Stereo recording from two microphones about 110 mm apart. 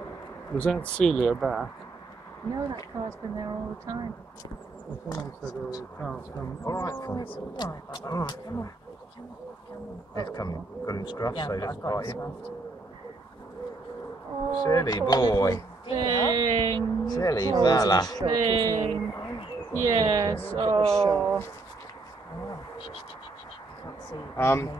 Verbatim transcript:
Was that Celia back? No, that car's been there all the time. Well, someone said all the cars come. All right, oh, it's all right. All right. Come on, come on, come on. He's coming. We've got him scruffed, yeah, so he doesn't bite him. Oh, silly boy. Ding. Silly fella. Ding. Yes. Oh. Um.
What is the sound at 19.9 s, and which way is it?
Speech, 45° right (ahead or behind).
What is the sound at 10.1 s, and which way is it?
Speech, 35° left (ahead or behind).